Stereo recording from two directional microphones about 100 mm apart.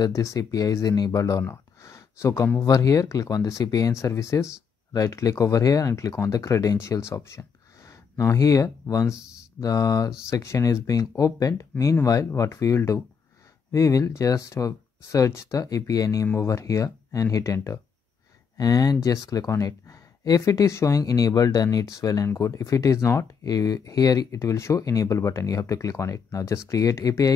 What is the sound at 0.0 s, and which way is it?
Speech, 35° left (ahead or behind).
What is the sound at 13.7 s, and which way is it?
Speech, 35° left (ahead or behind).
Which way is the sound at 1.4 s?
30° left (ahead or behind).